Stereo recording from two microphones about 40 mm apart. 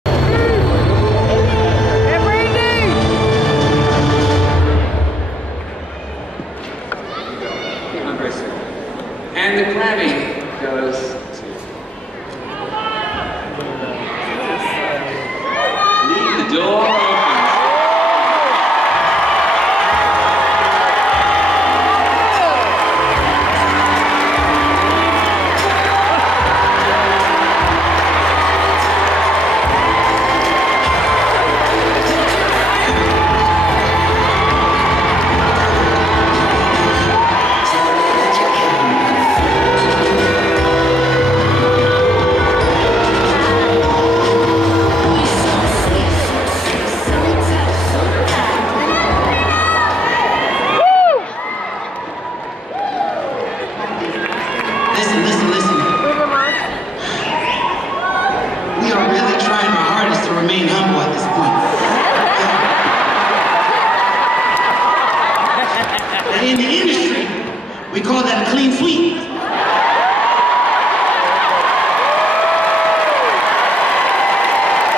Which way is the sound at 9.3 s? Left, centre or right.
Centre.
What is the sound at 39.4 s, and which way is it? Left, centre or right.
Music, centre.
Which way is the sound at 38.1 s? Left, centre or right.
Centre.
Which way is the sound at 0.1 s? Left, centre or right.
Centre.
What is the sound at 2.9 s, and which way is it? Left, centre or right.
Music, centre.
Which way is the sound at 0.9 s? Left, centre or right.
Centre.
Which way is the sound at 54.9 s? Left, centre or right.
Centre.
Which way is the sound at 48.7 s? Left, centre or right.
Left.